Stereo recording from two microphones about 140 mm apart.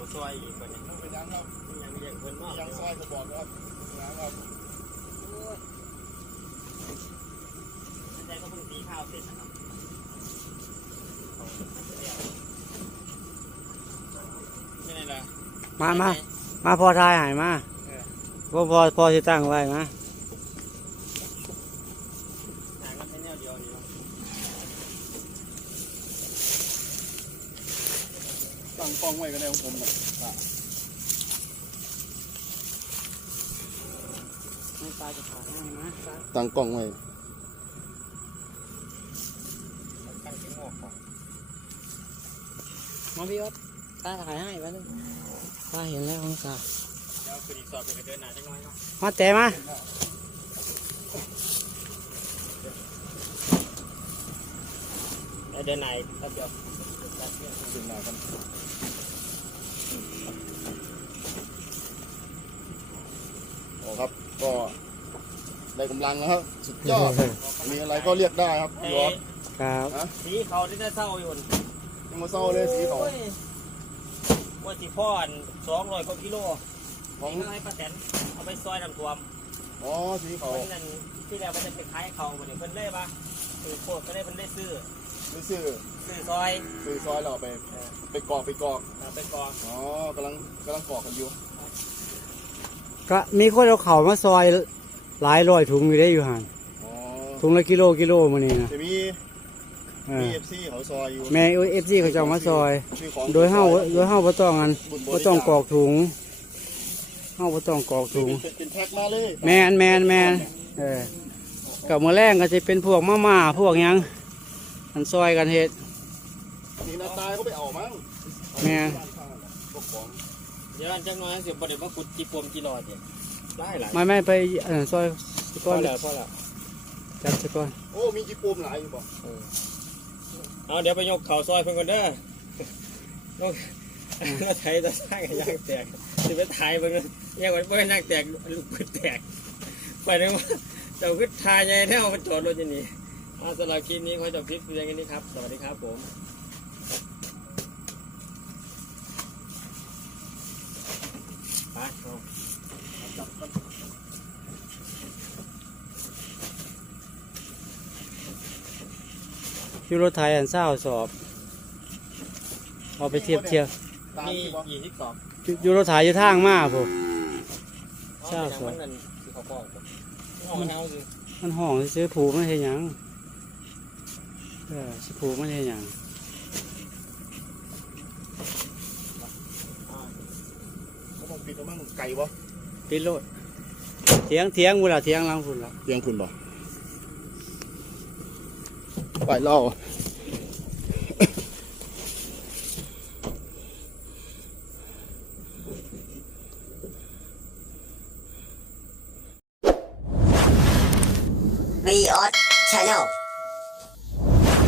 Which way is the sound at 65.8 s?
35° right (ahead or behind).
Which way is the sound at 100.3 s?
5° right (ahead or behind).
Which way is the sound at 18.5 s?
Centre (ahead or behind).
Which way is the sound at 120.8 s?
40° left (ahead or behind).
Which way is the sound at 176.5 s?
5° right (ahead or behind).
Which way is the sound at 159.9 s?
5° left (ahead or behind).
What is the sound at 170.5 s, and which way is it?
Speech, 60° left (ahead or behind).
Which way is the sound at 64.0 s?
20° right (ahead or behind).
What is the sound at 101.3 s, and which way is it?
Speech, 20° left (ahead or behind).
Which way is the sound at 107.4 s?
20° left (ahead or behind).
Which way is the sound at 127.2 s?
Centre (ahead or behind).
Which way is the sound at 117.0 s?
10° left (ahead or behind).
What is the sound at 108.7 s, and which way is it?
Speech, 40° left (ahead or behind).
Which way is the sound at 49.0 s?
10° right (ahead or behind).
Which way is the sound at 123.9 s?
5° left (ahead or behind).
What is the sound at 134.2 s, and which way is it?
Speech, 80° left.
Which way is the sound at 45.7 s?
35° right (ahead or behind).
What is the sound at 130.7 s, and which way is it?
Speech, 60° left (ahead or behind).